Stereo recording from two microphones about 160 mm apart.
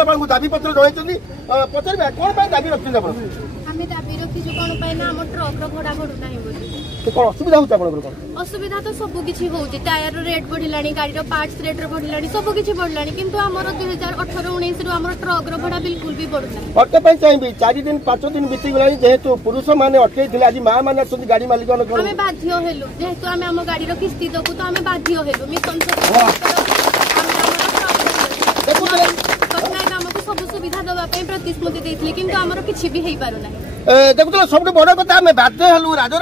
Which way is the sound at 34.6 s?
15° right (ahead or behind).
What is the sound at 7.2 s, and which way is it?
Speech, 30° right (ahead or behind).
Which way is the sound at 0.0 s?
15° left (ahead or behind).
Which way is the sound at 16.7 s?
35° right (ahead or behind).